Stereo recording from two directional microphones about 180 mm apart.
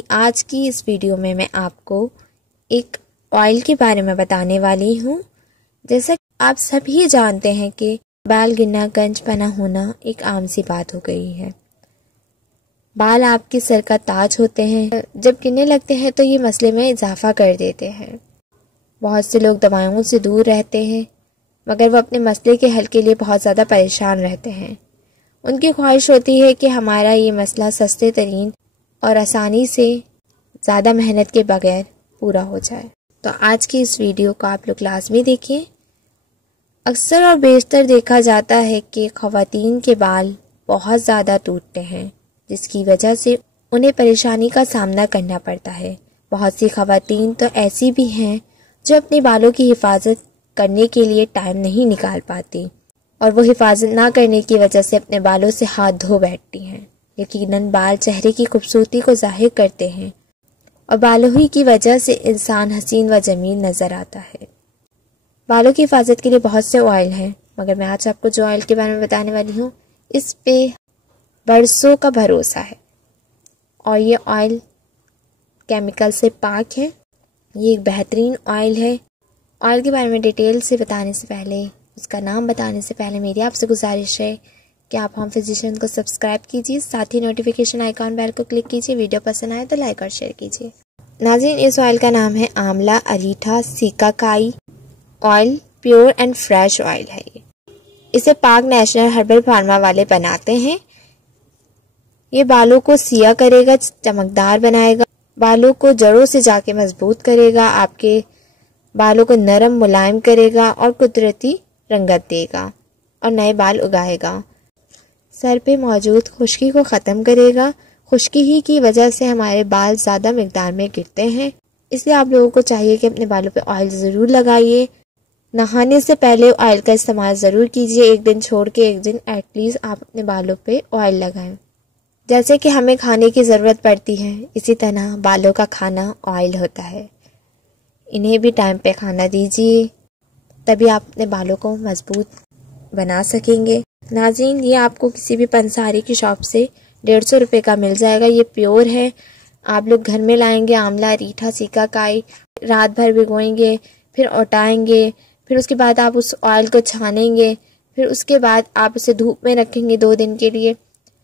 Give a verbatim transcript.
आज की इस वीडियो में मैं आपको एक ऑयल के बारे में बताने वाली हूँ। जैसा आप सभी जानते हैं कि बाल गिरना, गंजपना होना एक आम सी बात हो गई है। बाल आपके सर का ताज होते हैं, जब गिरने लगते हैं तो ये मसले में इजाफा कर देते हैं। बहुत से लोग दवाओं से दूर रहते हैं, मगर वो अपने मसले के हल के लिए बहुत ज़्यादा परेशान रहते हैं। उनकी ख्वाहिश होती है कि हमारा ये मसला सस्ते तरीन और आसानी से ज़्यादा मेहनत के बगैर पूरा हो जाए। तो आज की इस वीडियो को आप लोग लाजमी देखिए। अक्सर और बेशतर देखा जाता है कि ख़वातीन के बाल बहुत ज़्यादा टूटते हैं, जिसकी वजह से उन्हें परेशानी का सामना करना पड़ता है। बहुत सी ख़वातीन तो ऐसी भी हैं जो अपने बालों की हिफाजत करने के लिए टाइम नहीं निकाल पाती और वो हिफाजत ना करने की वजह से अपने बालों से हाथ धो बैठती हैं। यकीनन बाल चेहरे की खूबसूरती को ज़ाहिर करते हैं और बालों ही की वजह से इंसान हसीन व जमील नज़र आता है। बालों की हिफाजत के लिए बहुत से ऑयल हैं, मगर मैं आज आपको जो ऑयल के बारे में बताने वाली हूँ इस पे बरसों का भरोसा है और ये ऑयल केमिकल से पाक है। ये एक बेहतरीन ऑयल है। ऑयल के बारे में डिटेल से बताने से पहले, उसका नाम बताने से पहले मेरी आपसे गुजारिश है कि आप होम फिजिशियन को सब्सक्राइब कीजिए, साथ ही नोटिफिकेशन आइकॉन बेल को क्लिक कीजिए। वीडियो पसंद आए तो लाइक और शेयर कीजिए। नाज़रीन, इस ऑयल का नाम है आंवला अरीठा shikakai oil. Pure and fresh oil है ये। इसे पाक नेशनल हर्बल फार्मा वाले बनाते हैं। ये बालों को सिया करेगा, चमकदार बनाएगा, बालों को जड़ों से जाके मजबूत करेगा, आपके बालों को नरम मुलायम करेगा और कुदरती रंगत देगा और नए बाल उगाएगा। सर पे मौजूद खुश्की को ख़त्म करेगा। खुश्की ही की वजह से हमारे बाल ज़्यादा मिकदार में गिरते हैं, इसलिए आप लोगों को चाहिए कि अपने बालों पे ऑयल ज़रूर लगाइए। नहाने से पहले ऑयल का इस्तेमाल ज़रूर कीजिए। एक दिन छोड़ के एक दिन एटलीस्ट आप अपने बालों पे ऑयल लगाएं। जैसे कि हमें खाने की ज़रूरत पड़ती है, इसी तरह बालों का खाना ऑयल होता है। इन्हें भी टाइम पे खाना दीजिए, तभी आप अपने बालों को मजबूत बना सकेंगे। नाज़रीन, ये आपको किसी भी पंसारी की शॉप से डेढ़ सौ रुपये का मिल जाएगा। ये प्योर है। आप लोग घर में लाएंगे आंवला अरीठा सिकाकाई, रात भर भिगोएंगे, फिर उठाएंगे, फिर उसके बाद आप उस ऑयल को छानेंगे, फिर उसके बाद आप उसे धूप में रखेंगे दो दिन के लिए।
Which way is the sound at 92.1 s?
40° left (ahead or behind).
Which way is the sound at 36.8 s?
50° left (ahead or behind).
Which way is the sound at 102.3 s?
40° left (ahead or behind).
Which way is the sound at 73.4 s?
45° left (ahead or behind).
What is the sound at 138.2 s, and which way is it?
A child's voice, 40° left (ahead or behind).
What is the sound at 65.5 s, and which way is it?
A woman's voice, 45° left (ahead or behind).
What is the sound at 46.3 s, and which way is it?
A woman's voice, 45° left (ahead or behind).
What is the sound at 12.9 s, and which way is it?
A woman's voice, 50° left (ahead or behind).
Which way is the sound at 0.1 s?
45° left (ahead or behind).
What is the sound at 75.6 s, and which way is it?
A woman's voice, 45° left (ahead or behind).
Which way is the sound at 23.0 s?
45° left (ahead or behind).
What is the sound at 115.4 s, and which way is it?
Speech, 40° left (ahead or behind).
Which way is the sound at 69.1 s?
50° left (ahead or behind).